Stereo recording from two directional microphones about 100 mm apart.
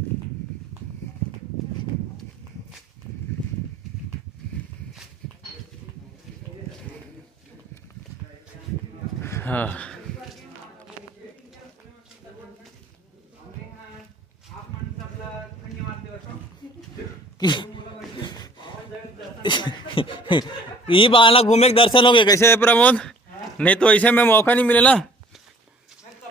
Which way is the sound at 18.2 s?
45° left (ahead or behind).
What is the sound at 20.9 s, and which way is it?
A man's voice, 60° left (ahead or behind).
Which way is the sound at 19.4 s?
50° left (ahead or behind).